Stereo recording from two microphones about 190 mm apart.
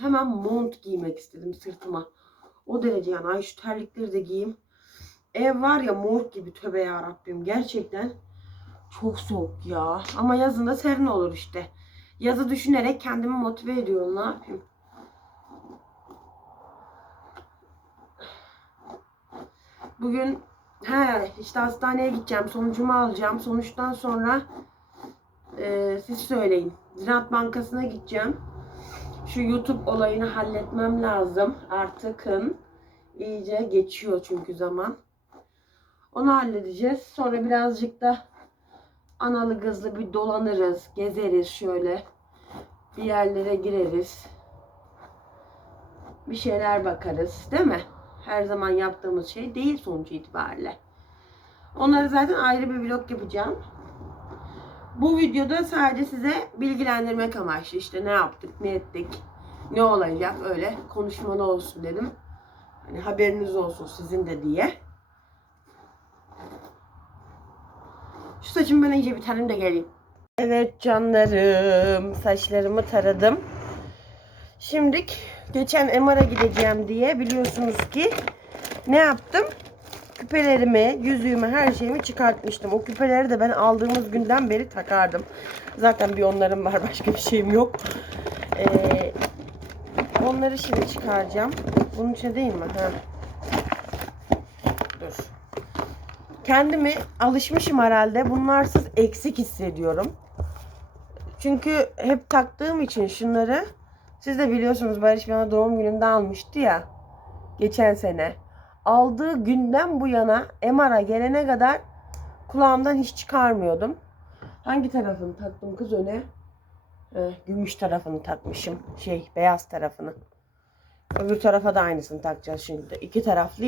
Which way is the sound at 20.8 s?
5° right (ahead or behind).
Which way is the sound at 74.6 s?
15° right (ahead or behind).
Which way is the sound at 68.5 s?
5° right (ahead or behind).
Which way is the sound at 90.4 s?
20° right (ahead or behind).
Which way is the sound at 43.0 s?
Centre (ahead or behind).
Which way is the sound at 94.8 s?
20° right (ahead or behind).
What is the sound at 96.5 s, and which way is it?
Speech, 15° right (ahead or behind).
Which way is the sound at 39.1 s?
Centre (ahead or behind).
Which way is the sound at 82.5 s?
15° right (ahead or behind).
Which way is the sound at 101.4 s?
10° right (ahead or behind).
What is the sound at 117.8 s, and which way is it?
A woman's voice, 10° right (ahead or behind).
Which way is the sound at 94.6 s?
30° right (ahead or behind).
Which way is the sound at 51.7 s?
5° right (ahead or behind).